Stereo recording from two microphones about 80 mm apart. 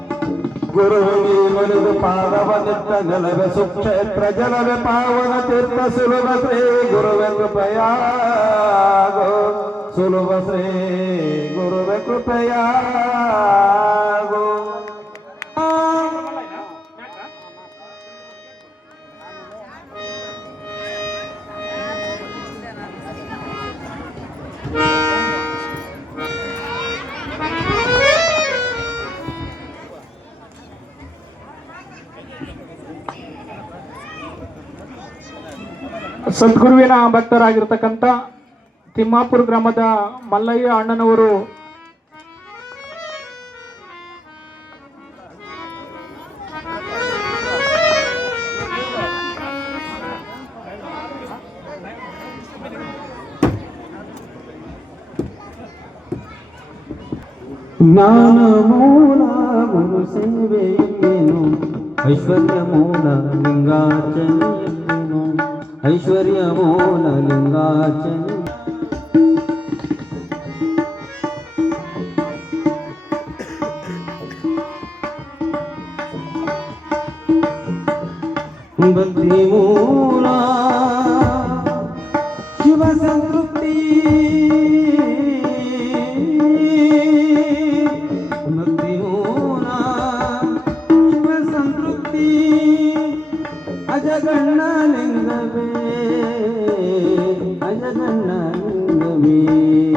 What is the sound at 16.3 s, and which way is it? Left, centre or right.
Music, left.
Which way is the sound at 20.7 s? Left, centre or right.
Left.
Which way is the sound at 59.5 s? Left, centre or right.
Centre.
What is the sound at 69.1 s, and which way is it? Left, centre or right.
Tabla, centre.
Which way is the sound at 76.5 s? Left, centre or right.
Centre.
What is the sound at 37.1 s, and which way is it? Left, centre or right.
A man's voice, left.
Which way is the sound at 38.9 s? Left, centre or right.
Centre.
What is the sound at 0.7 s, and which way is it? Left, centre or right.
A man's voice, centre.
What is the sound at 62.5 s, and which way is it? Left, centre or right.
Music, left.